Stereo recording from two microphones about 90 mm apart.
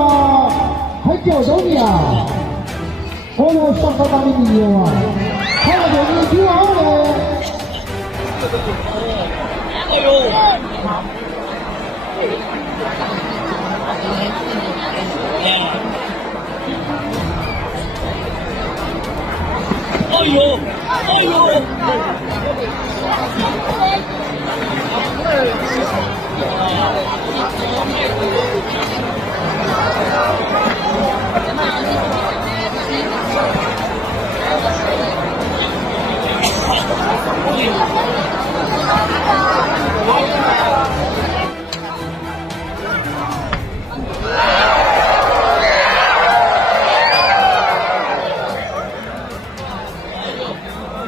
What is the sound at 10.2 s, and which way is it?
Speech, 25° right (ahead or behind).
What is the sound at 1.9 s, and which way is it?
Speech, centre (ahead or behind).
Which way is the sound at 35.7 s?
Centre (ahead or behind).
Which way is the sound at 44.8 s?
Centre (ahead or behind).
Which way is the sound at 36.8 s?
Centre (ahead or behind).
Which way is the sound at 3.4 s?
Centre (ahead or behind).